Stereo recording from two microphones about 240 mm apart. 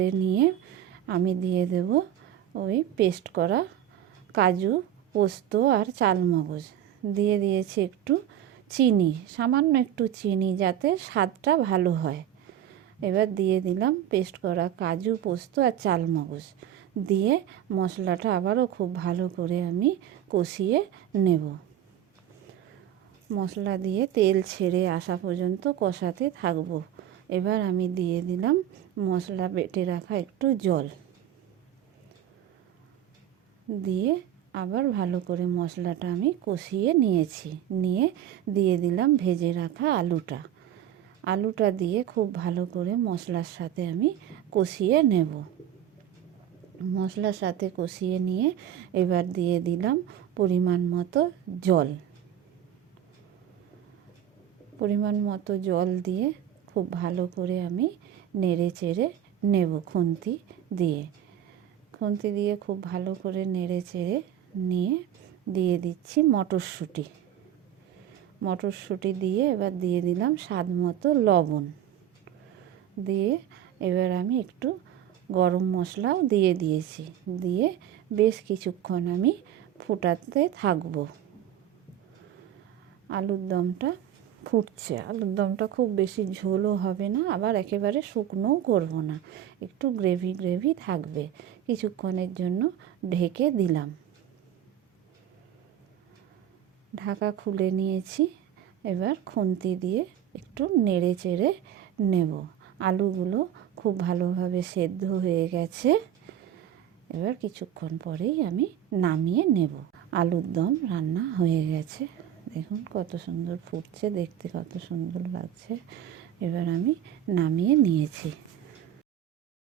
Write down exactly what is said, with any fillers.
নিয়ে আমি দিয়ে দেব ওই পেস্ট করা কাজু, পোস্ত আর চালমগজ। দিয়ে দিয়েছি একটু চিনি, সামান্য একটু চিনি, যাতে স্বাদটা ভালো হয়। এবার দিয়ে দিলাম পেস্ট করা কাজু, পোস্ত আর চালমগজ। দিয়ে মশলাটা আবারও খুব ভালো করে আমি কষিয়ে নেব। মশলা দিয়ে তেল ছেড়ে আসা পর্যন্ত কষাতে থাকবো। এবার আমি দিয়ে দিলাম মশলা বেটে রাখা একটু জল, দিয়ে আবার ভালো করে মশলাটা আমি কষিয়ে নিয়েছি। নিয়ে দিয়ে দিলাম ভেজে রাখা আলুটা। আলুটা দিয়ে খুব ভালো করে মশলার সাথে আমি কষিয়ে নেব। মশলার সাথে কষিয়ে নিয়ে এবার দিয়ে দিলাম পরিমাণ মতো জল। পরিমাণ মতো জল দিয়ে খুব ভালো করে আমি নেড়ে চেড়ে নেব খুন্তি দিয়ে। খুন্তি দিয়ে খুব ভালো করে নেড়ে চেড়ে নিয়ে দিয়ে দিচ্ছি মটরশুঁটি। মটরশুঁটি দিয়ে এবার দিয়ে দিলাম স্বাদ মতো লবণ। দিয়ে এবার আমি একটু গরম মশলাও দিয়ে দিয়েছি। দিয়ে বেশ কিছুক্ষণ আমি ফোটাতে থাকব। আলুর দমটা ফুটছে। আলুর দমটা খুব বেশি ঝোলও হবে না, আবার একেবারে শুকনোও করব না, একটু গ্রেভি গ্রেভি থাকবে। কিছুক্ষণের জন্য ঢেকে দিলাম। ঢাকা খুলে নিয়েছি। এবার খুন্তি দিয়ে একটু নেড়ে চেড়ে নেব। আলুগুলো খুব ভালোভাবে সেদ্ধ হয়ে গেছে। এবার কিছুক্ষণ পরেই আমি নামিয়ে নেব। আলুর দম রান্না হয়ে গেছে। দেখুন কত সুন্দর ফুটছে, দেখতে কত সুন্দর লাগছে। এবার আমি নামিয়ে নিয়েছি।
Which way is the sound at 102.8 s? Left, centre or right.
Right.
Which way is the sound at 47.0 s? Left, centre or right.
Right.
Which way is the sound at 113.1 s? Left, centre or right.
Right.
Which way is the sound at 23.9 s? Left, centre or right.
Right.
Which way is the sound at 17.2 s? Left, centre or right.
Right.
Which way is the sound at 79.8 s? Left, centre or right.
Right.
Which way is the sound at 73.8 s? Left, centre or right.
Right.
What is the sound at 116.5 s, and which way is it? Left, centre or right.
A woman's voice, right.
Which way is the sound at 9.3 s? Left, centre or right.
Right.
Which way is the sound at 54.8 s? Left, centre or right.
Right.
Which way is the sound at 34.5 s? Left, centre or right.
Right.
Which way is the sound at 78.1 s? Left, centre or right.
Right.